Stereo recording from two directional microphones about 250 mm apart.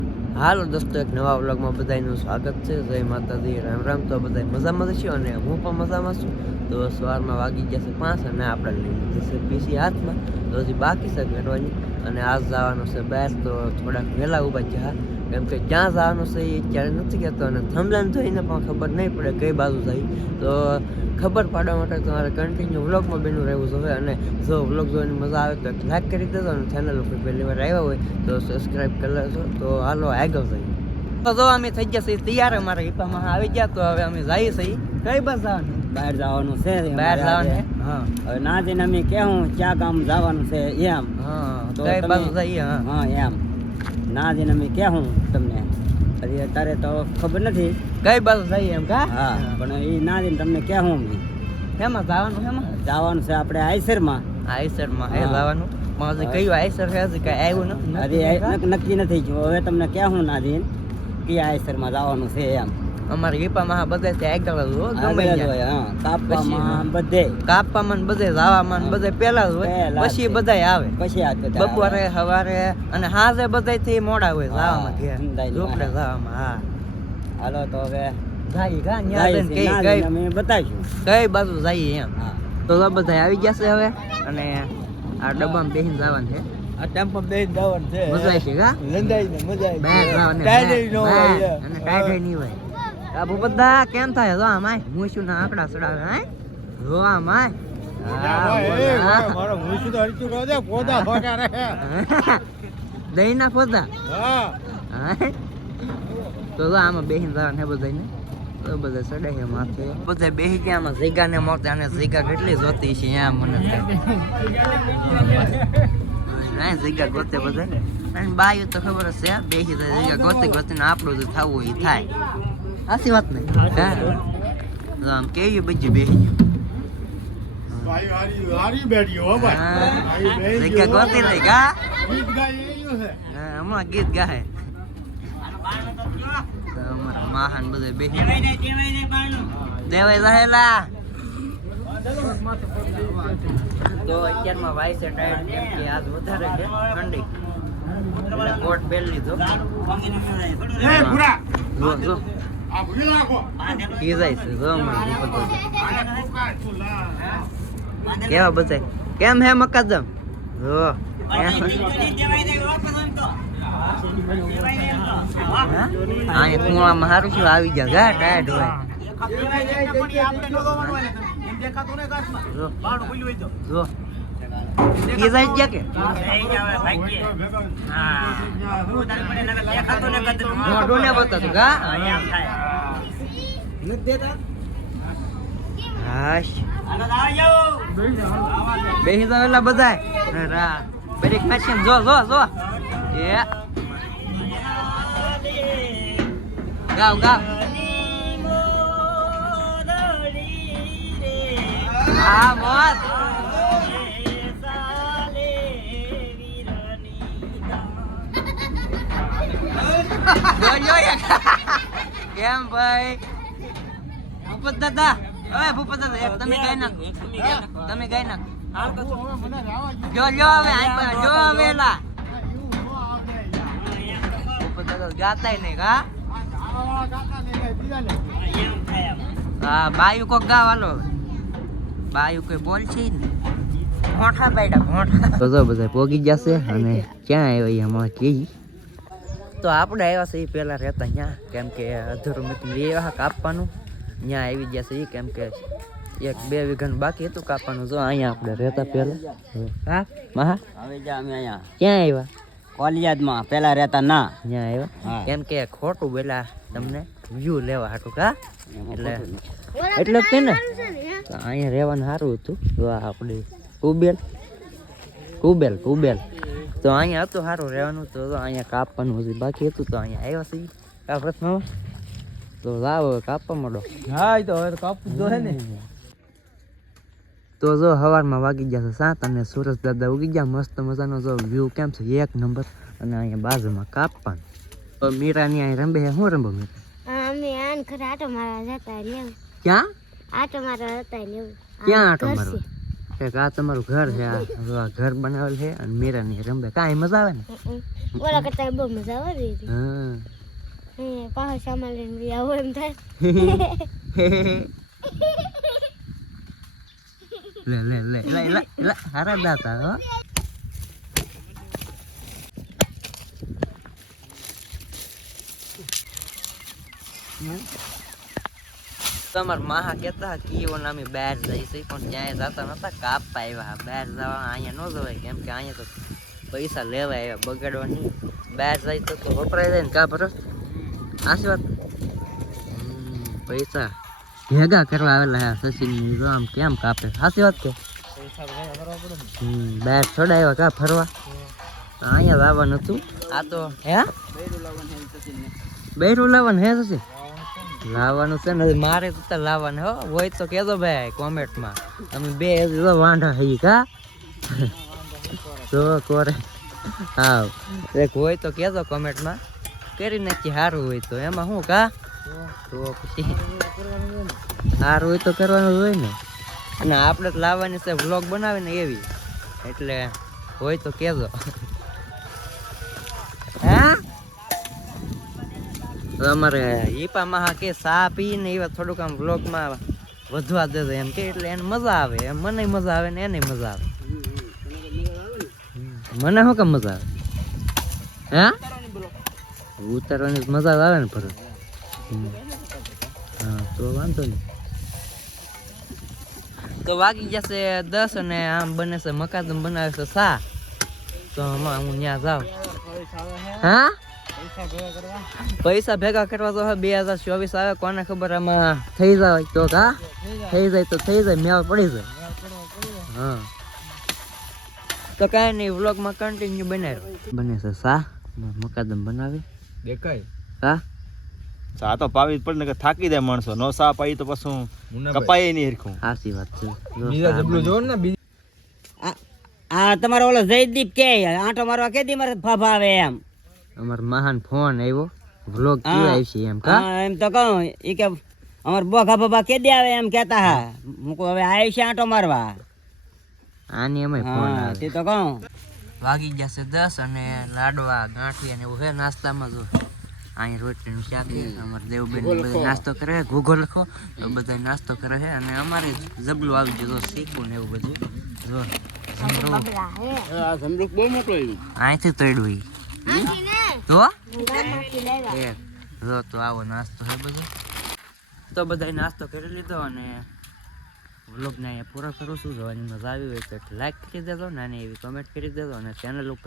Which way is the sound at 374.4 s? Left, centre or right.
Centre.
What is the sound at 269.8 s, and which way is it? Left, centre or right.
Speech, centre.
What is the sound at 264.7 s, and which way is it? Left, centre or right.
Chatter, centre.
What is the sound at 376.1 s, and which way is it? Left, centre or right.
Speech, centre.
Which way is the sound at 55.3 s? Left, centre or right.
Centre.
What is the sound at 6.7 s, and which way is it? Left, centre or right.
Speech, centre.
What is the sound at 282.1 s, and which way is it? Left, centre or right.
Speech, centre.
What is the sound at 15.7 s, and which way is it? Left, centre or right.
Speech, centre.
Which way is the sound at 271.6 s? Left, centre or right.
Centre.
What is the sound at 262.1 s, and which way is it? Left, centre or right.
Speech, centre.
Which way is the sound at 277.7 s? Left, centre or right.
Centre.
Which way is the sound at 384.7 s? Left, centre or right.
Right.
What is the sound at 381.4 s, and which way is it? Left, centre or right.
Speech, centre.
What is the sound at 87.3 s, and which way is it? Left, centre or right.
Speech, centre.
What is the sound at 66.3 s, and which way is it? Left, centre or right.
Speech, centre.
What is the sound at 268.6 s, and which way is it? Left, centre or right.
Speech, centre.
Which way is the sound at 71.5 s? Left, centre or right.
Centre.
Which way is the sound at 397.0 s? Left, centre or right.
Centre.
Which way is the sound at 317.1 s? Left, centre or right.
Centre.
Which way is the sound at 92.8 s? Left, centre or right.
Centre.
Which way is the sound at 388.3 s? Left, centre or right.
Centre.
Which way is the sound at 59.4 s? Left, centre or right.
Left.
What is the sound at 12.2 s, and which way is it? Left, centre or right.
Speech, centre.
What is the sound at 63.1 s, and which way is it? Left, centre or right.
Speech, centre.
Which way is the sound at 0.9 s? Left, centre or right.
Centre.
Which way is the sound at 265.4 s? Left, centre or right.
Centre.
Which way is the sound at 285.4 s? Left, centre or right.
Right.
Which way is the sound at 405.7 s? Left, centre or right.
Centre.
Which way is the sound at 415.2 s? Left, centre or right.
Left.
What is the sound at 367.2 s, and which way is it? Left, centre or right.
Speech, centre.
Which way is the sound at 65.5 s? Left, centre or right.
Left.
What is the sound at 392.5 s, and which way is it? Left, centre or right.
Bird, centre.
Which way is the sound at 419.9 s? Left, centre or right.
Right.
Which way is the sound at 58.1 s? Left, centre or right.
Left.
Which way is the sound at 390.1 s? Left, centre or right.
Centre.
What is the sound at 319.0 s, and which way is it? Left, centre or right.
Speech, centre.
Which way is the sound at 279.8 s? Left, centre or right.
Right.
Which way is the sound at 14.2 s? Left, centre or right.
Centre.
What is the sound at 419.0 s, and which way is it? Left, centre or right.
Speech, right.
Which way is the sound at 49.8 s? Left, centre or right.
Left.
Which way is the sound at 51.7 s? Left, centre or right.
Centre.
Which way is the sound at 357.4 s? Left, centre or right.
Centre.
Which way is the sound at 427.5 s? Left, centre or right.
Centre.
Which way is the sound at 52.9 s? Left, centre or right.
Left.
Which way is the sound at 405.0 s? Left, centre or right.
Centre.